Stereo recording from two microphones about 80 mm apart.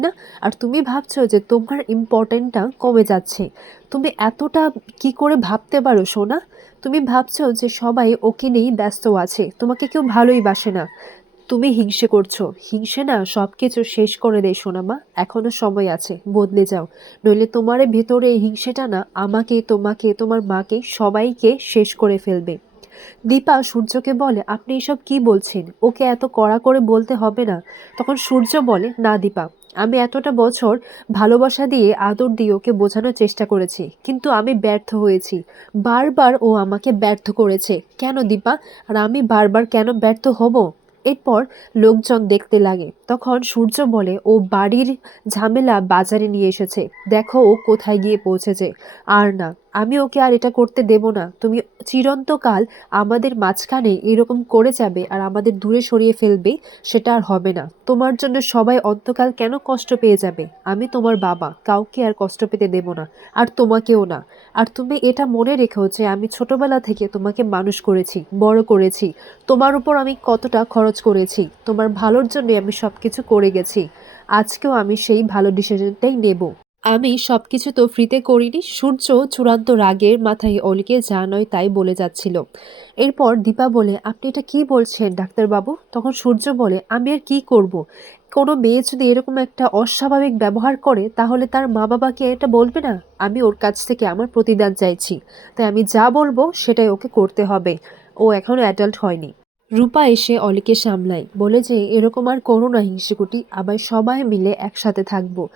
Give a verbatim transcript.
না? আর তুমি ভাবছো যে তোমার ইম্পর্টেন্টটা কমে যাচ্ছে। তুমি এতটা কি করে ভাবতে পারো সোনা? তুমি ভাবছো যে সবাই ওকে নিয়েই ব্যস্ত আছে, তোমাকে কেউ ভালোই বাসে না, তুমি হিংসে করছো। হিংসে না সব কিছু শেষ করে দেয় সোনা মা, এখনও সময় আছে, বদলে যাও, নইলে তোমার ভেতরে এই হিংসেটা না আমাকে, তোমাকে, তোমার মাকে, সবাইকে শেষ করে ফেলবে। দীপা সূর্যকে বলে, আপনি এসব কি বলছেন? ওকে এত কড়া করে বলতে হবে না। তখন সূর্য বলে, না দীপা, আমি এতটা বছর ভালোবাসা দিয়ে আদর দিয়ে ওকে বোঝানোর চেষ্টা করেছি, কিন্তু আমি ব্যর্থ হয়েছি। বারবার ও আমাকে ব্যর্থ করেছে। কেন দীপা? আর আমি বারবার কেন ব্যর্থ হব? এরপর লোকজন দেখতে লাগে। তখন সূর্য বলে, ও বাড়ির ঝামেলা বাজারে নিয়ে এসেছে, দেখো ও কোথায় গিয়ে পৌঁছেছে। আর না, আমি ওকে আর এটা করতে দেব না। তুমি চিরন্তকাল আমাদের মাঝখানে এরকম করে যাবে আর আমাদের দূরে সরিয়ে ফেলবে, সেটা আর হবে না। তোমার জন্য সবাই অন্তকাল কেন কষ্ট পেয়ে যাবে? আমি তোমার বাবা, কাউকে আর কষ্ট পেতে দেব না, আর তোমাকেও না। আর তুমি এটা মনে রেখো যে আমি ছোটবেলা থেকে তোমাকে মানুষ করেছি, বড় করেছি, তোমার উপর আমি কতটা খরচ করেছি, তোমার ভালোর জন্য আমি সব কিছু করে গেছি। আজকেও আমি সেই ভালো ডিসিশনটাই নেব। আমি সব কিছু তো ফ্রিতে করিনি। সূর্য চূড়ান্ত রাগের মাথায় অলিকে যা নয় তাই বলে যাচ্ছিল। এরপর দীপা বলে, আপনি এটা কি বলছেন ডাক্তারবাবু? তখন সূর্য বলে, আমি আর কি করব? কোনো মেয়ে যদি এরকম একটা অস্বাভাবিক ব্যবহার করে তাহলে তার মা বাবাকে এটা বলবে না? আমি ওর কাছ থেকে আমার প্রতিদান চাইছি, তাই আমি যা বলবো সেটাই ওকে করতে হবে। ও এখনও অ্যাডাল্ট হয়নি। রূপা এসে অলিকে সামলায়, বলে যে এরকম আর করো না হিংসেকুটি, আবার সবাই মিলে একসাথে থাকবো।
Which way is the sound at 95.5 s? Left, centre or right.
Right.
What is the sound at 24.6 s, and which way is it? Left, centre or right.
Speech, right.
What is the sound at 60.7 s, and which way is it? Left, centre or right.
A woman's voice, right.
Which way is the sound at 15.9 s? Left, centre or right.
Right.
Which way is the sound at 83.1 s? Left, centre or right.
Right.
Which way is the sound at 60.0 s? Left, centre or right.
Right.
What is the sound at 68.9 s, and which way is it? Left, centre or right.
Speech, right.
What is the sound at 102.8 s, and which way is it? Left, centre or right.
Speech, right.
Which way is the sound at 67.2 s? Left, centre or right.
Right.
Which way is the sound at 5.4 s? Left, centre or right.
Right.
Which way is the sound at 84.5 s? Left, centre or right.
Right.